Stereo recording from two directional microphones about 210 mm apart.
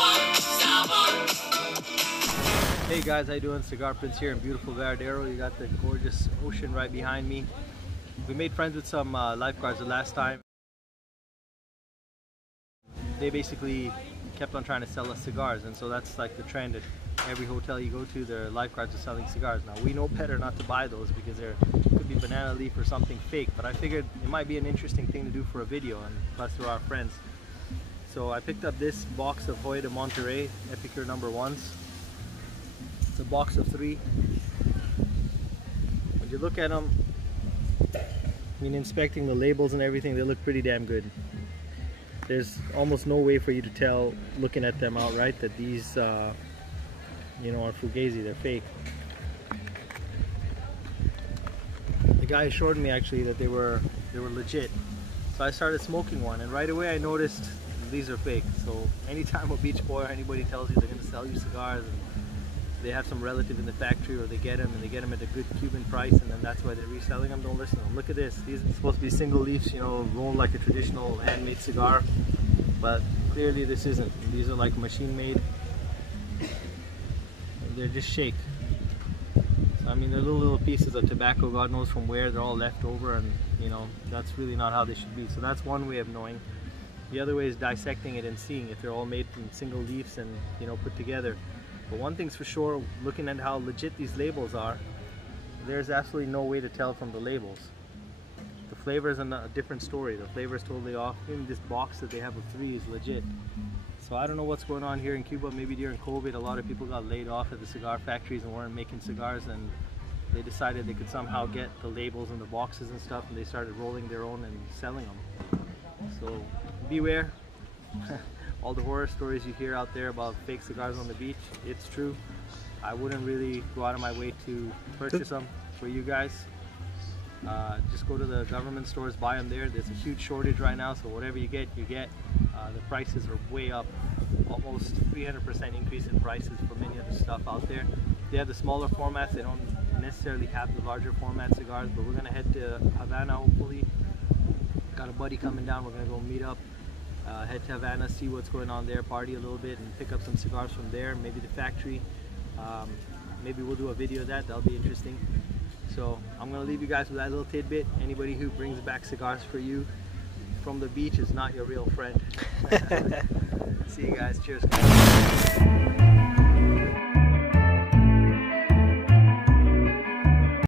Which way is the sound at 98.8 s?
10° right (ahead or behind).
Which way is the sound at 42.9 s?
45° right (ahead or behind).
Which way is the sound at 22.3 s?
Centre (ahead or behind).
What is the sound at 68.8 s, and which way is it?
Speech, 15° right (ahead or behind).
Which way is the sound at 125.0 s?
10° right (ahead or behind).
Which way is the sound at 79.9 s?
25° right (ahead or behind).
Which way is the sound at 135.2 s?
5° right (ahead or behind).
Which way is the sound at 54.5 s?
Centre (ahead or behind).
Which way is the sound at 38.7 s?
30° right (ahead or behind).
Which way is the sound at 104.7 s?
10° right (ahead or behind).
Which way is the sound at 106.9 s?
5° right (ahead or behind).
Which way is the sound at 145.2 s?
Centre (ahead or behind).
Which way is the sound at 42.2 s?
45° right (ahead or behind).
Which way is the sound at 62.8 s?
5° right (ahead or behind).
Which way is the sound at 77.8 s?
20° right (ahead or behind).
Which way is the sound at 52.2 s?
40° right (ahead or behind).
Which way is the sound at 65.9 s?
5° right (ahead or behind).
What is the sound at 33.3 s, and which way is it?
Speech, 30° right (ahead or behind).